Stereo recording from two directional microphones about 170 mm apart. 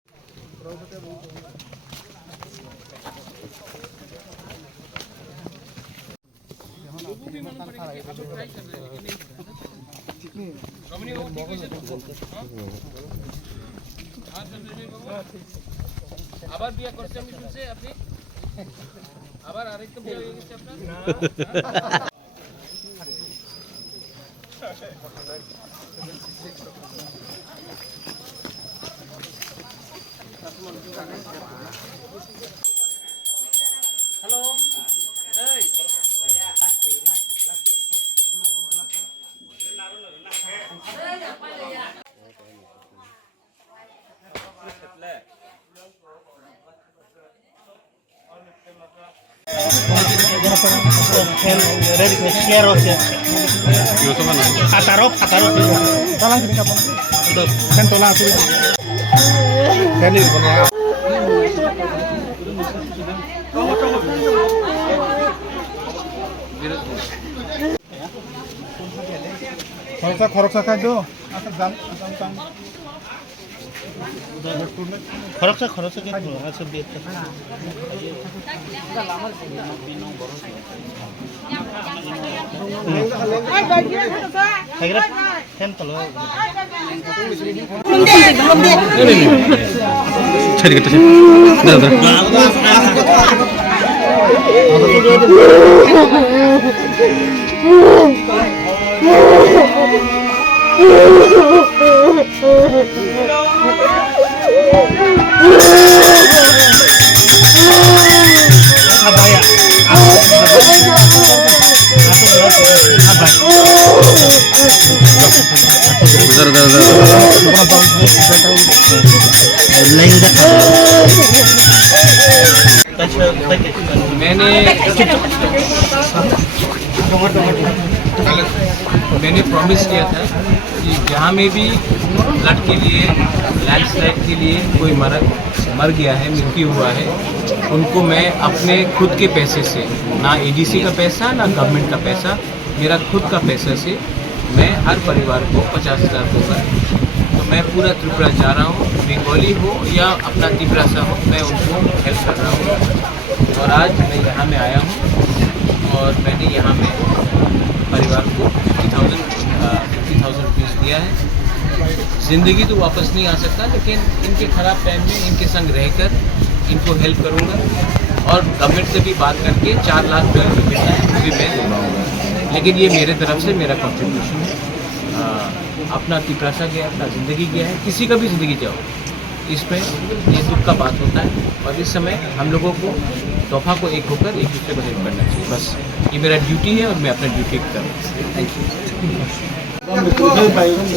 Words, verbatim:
আবার বিয়ে করছে আমি শুনছি আপনি আবার আরেকটা বিয়ে হয়ে গেছে আপনার হ্যালো এই ভাইয়া কাটতে না লাগছে না না এই আপা ভাইয়া Ataro, ataro. Tolong sini kapan? Untuk kan tolong sini. Kan ini punya. Kalau saya korok saya do, asal jam, jam jam. Korok saya korok saya gitu, asal biar. Saya kan kalau cari kita sih, dah dah. Abaya. Bentar, bentar, bentar. Lain dah. मैंने मैंने promise किया था कि जहाँ में भी flood के लिए लैंडस्लाइड के लिए कोई मर मर गया है मृत्यु हुआ है उनको मैं अपने खुद के पैसे से ना एडीसी का पैसा ना गवर्नमेंट का पैसा मेरा खुद का पैसा से मैं हर परिवार को पचास हज़ार दूँगा। तो मैं पूरा त्रिपुरा जा रहा हूँ, बंगाली हो या अपना तिब्रासा हो, मैं उनको हेल्प कर रहा हूँ। और आज मैं यहाँ में आया हूँ और मैंने यहाँ में परिवार को fifty thousand fifty thousand rupees दिया है। ज़िंदगी तो वापस नहीं आ सकता लेकिन इनके ख़राब टाइम में इनके संग रहकर इनको हेल्प करूँगा और गवर्नमेंट से भी बात करके चार लाख रुपये जो मिलना है वो भी मैं दिलवाऊँगा। लेकिन ये मेरे तरफ से मेरा कॉन्ट्रीब्यूशन है। आ, अपना तिब्रासा गया, अपना ज़िंदगी गया है, किसी का भी ज़िंदगी जाओ इसमें ये दुख का बात होता है और इस समय हम लोगों को तोहफा को एक होकर एक दूसरे को हेल्प करना चाहिए। बस ये मेरा ड्यूटी है और मैं अपना ड्यूटी कर रहा हूँ। Thank you.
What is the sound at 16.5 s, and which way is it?
Speech, centre (ahead or behind).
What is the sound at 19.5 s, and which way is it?
Speech, centre (ahead or behind).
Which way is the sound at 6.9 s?
Centre (ahead or behind).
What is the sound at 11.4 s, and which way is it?
Speech, 35° right (ahead or behind).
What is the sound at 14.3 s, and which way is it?
Speech, 5° right (ahead or behind).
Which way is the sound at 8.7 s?
60° right (ahead or behind).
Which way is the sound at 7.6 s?
15° right (ahead or behind).